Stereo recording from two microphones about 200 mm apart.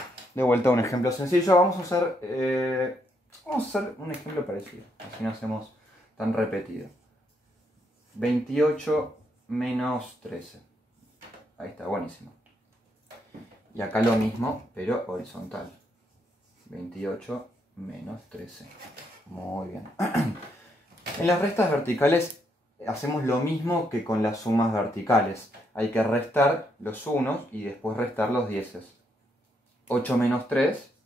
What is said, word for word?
De vuelta un ejemplo sencillo. Vamos a hacer, eh, vamos a hacer un ejemplo parecido. Así no hacemos tan repetido. veintiocho menos trece. Ahí está, buenísimo. Y acá lo mismo, pero horizontal. veintiocho menos trece. Muy bien. En las restas verticales hacemos lo mismo que con las sumas verticales. Hay que restar los unos y después restar los dieces. ocho menos tres,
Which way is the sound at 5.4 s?
5° left (ahead or behind).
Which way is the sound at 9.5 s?
5° left (ahead or behind).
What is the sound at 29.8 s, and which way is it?
Speech, 5° left (ahead or behind).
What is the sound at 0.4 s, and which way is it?
Speech, 10° left (ahead or behind).